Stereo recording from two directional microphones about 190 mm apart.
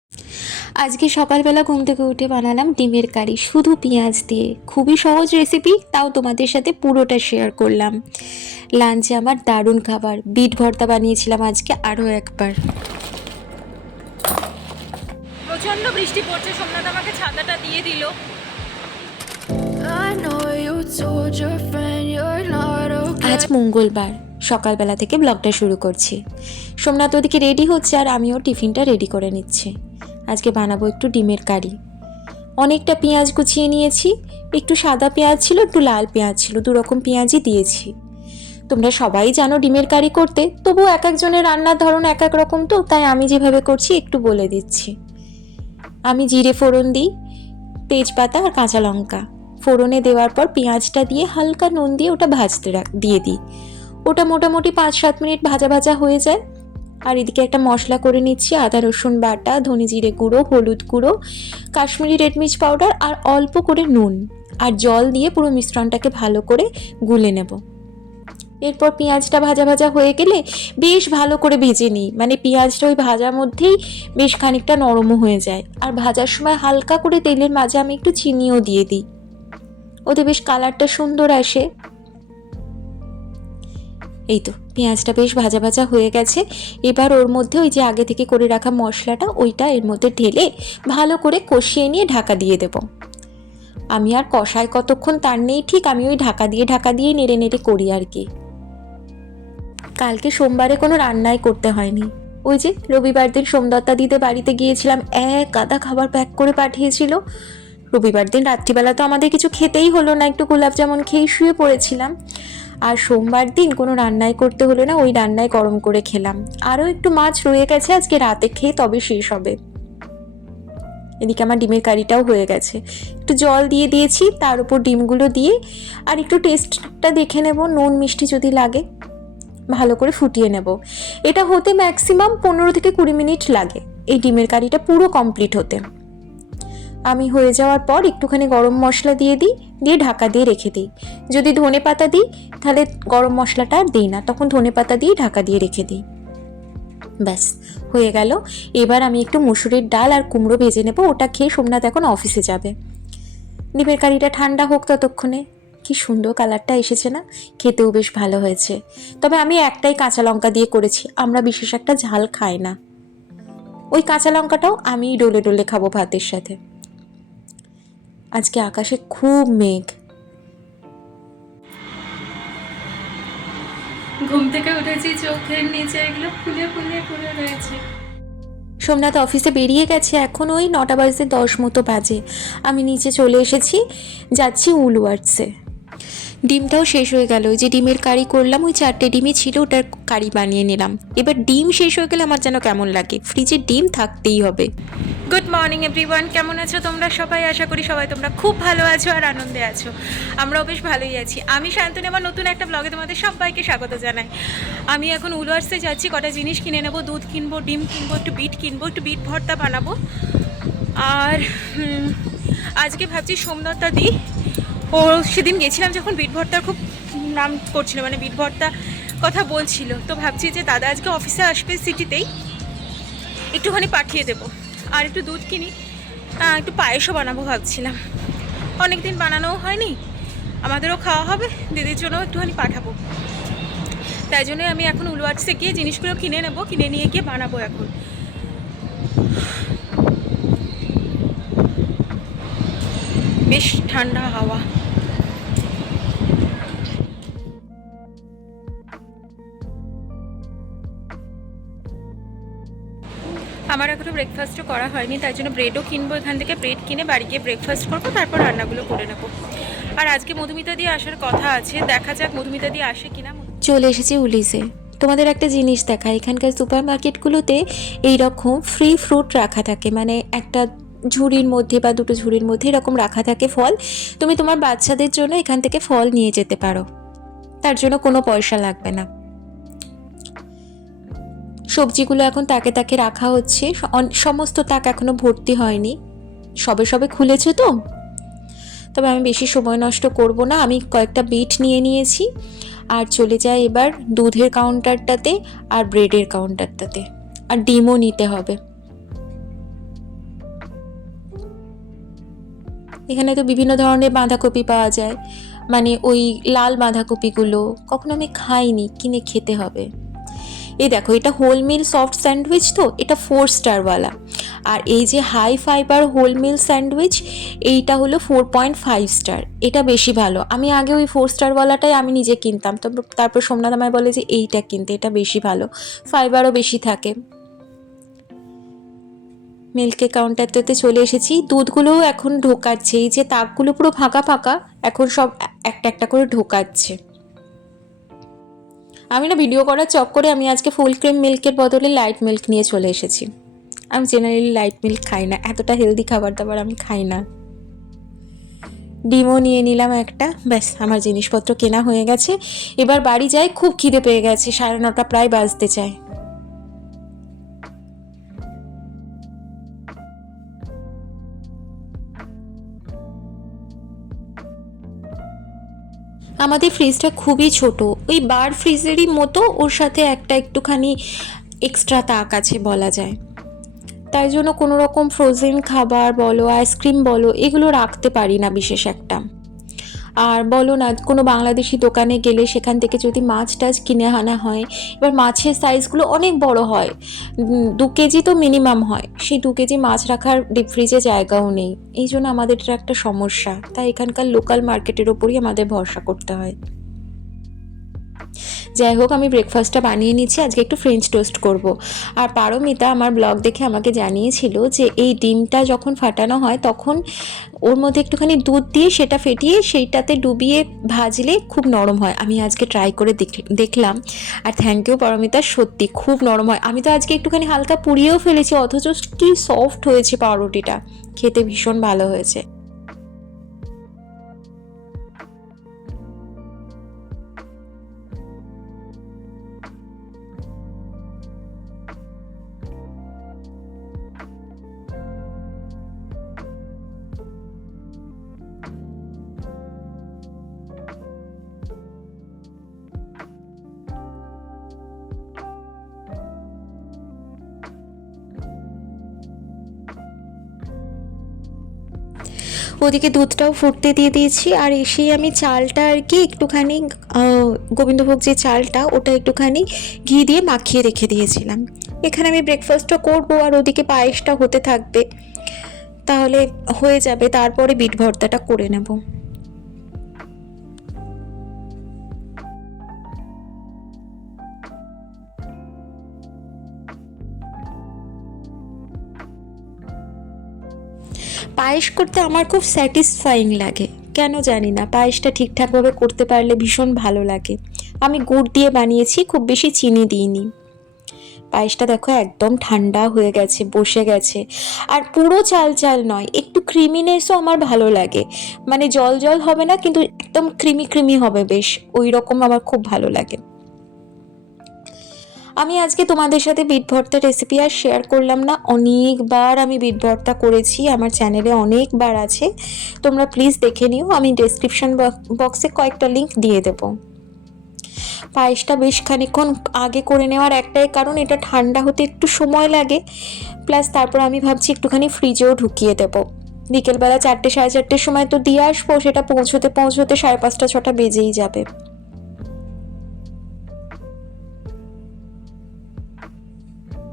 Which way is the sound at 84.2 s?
30° left (ahead or behind).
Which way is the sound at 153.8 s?
30° left (ahead or behind).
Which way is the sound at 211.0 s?
15° left (ahead or behind).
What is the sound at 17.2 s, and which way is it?
Speech, 10° left (ahead or behind).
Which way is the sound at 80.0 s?
25° left (ahead or behind).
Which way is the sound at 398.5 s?
30° left (ahead or behind).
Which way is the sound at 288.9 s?
30° left (ahead or behind).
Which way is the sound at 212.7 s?
10° left (ahead or behind).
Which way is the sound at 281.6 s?
30° left (ahead or behind).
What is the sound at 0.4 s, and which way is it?
A woman's voice, 45° left (ahead or behind).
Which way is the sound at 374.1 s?
30° left (ahead or behind).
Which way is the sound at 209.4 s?
15° left (ahead or behind).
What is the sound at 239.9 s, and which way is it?
Vehicle, centre (ahead or behind).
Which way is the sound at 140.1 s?
30° left (ahead or behind).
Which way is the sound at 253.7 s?
10° left (ahead or behind).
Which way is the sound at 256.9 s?
10° left (ahead or behind).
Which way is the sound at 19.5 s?
Centre (ahead or behind).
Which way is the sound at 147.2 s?
30° left (ahead or behind).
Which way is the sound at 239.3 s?
10° left (ahead or behind).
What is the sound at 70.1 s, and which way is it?
A woman's voice, 25° left (ahead or behind).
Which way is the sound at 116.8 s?
25° left (ahead or behind).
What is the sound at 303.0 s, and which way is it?
A woman's voice, 30° left (ahead or behind).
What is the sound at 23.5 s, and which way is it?
A woman's voice, 25° left (ahead or behind).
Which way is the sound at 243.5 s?
15° left (ahead or behind).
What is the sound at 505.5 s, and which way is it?
Speech, 30° left (ahead or behind).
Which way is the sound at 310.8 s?
30° left (ahead or behind).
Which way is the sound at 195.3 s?
15° left (ahead or behind).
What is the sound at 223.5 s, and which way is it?
Speech, 15° left (ahead or behind).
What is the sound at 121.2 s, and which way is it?
A woman's voice, 30° left (ahead or behind).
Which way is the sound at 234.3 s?
15° left (ahead or behind).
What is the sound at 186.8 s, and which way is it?
Speech, 40° left (ahead or behind).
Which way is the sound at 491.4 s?
30° left (ahead or behind).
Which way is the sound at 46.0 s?
25° left (ahead or behind).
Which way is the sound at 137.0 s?
30° left (ahead or behind).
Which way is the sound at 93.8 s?
30° left (ahead or behind).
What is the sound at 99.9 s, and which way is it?
A woman's voice, 40° left (ahead or behind).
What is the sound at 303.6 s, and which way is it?
A woman's voice, 25° left (ahead or behind).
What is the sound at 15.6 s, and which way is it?
Vehicle, 10° left (ahead or behind).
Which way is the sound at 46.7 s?
25° left (ahead or behind).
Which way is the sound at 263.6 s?
40° left (ahead or behind).